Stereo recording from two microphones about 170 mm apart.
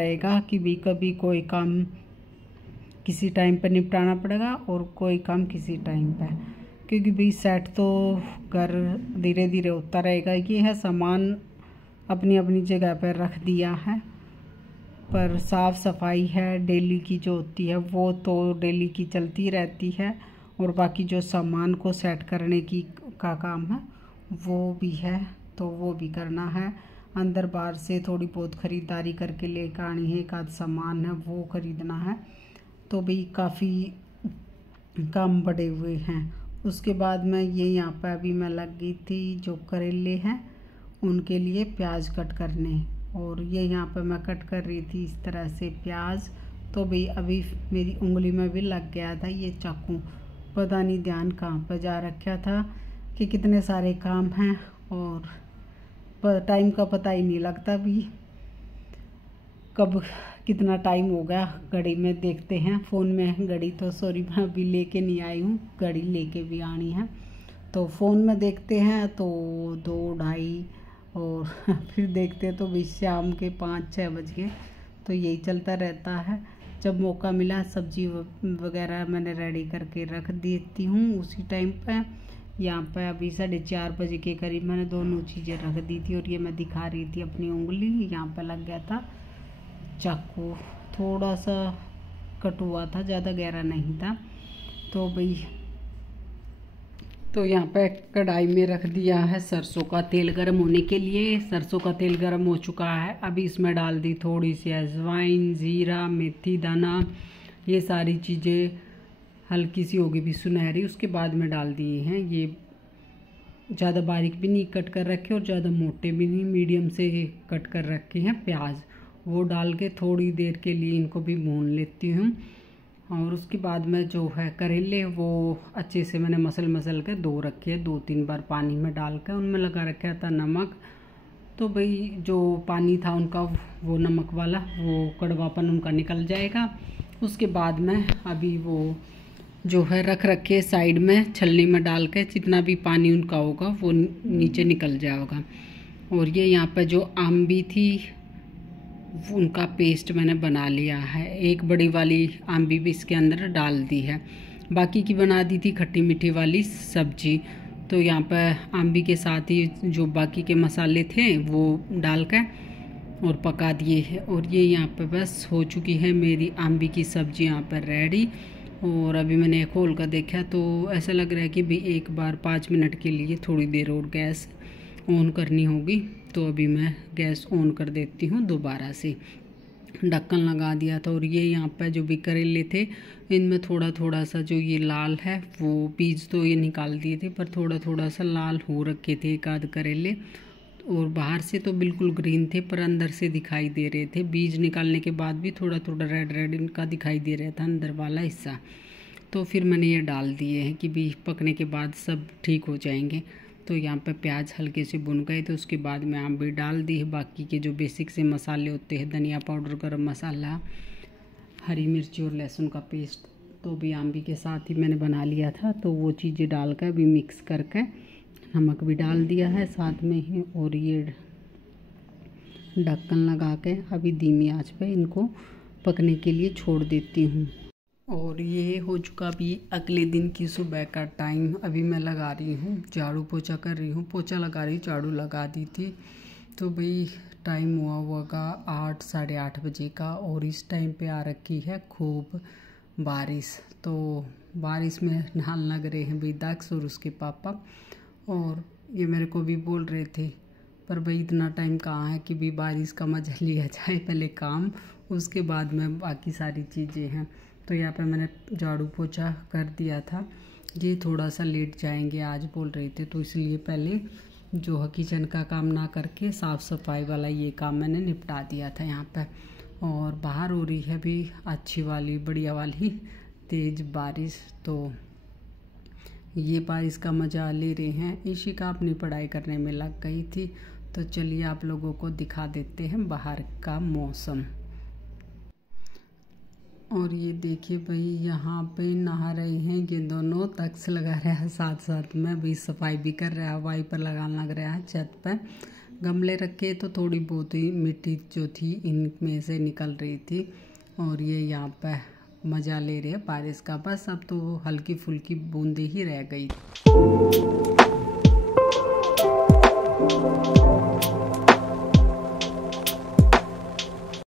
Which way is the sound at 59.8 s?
10° left (ahead or behind).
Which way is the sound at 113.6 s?
15° left (ahead or behind).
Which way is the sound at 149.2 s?
Centre (ahead or behind).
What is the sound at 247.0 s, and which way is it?
Speech, 20° left (ahead or behind).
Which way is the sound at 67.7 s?
15° left (ahead or behind).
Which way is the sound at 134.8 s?
15° left (ahead or behind).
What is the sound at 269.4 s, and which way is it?
Speech, 20° left (ahead or behind).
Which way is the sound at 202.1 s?
Centre (ahead or behind).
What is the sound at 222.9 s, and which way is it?
Speech, centre (ahead or behind).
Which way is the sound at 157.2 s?
Centre (ahead or behind).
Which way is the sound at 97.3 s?
5° left (ahead or behind).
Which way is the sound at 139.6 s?
5° right (ahead or behind).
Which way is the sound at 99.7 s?
10° right (ahead or behind).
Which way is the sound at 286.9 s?
25° left (ahead or behind).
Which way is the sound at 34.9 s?
15° left (ahead or behind).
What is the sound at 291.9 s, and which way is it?
Speech, 15° left (ahead or behind).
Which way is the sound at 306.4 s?
Centre (ahead or behind).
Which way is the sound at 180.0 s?
Centre (ahead or behind).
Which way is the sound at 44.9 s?
15° left (ahead or behind).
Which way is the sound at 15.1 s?
10° left (ahead or behind).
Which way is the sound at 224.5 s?
Centre (ahead or behind).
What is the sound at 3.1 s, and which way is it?
A woman's voice, 10° left (ahead or behind).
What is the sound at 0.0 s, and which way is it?
A woman's voice, 10° left (ahead or behind).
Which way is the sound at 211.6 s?
5° left (ahead or behind).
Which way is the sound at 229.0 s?
Centre (ahead or behind).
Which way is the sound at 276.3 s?
20° left (ahead or behind).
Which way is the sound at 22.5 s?
10° left (ahead or behind).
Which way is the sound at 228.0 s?
20° left (ahead or behind).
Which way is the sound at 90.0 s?
10° left (ahead or behind).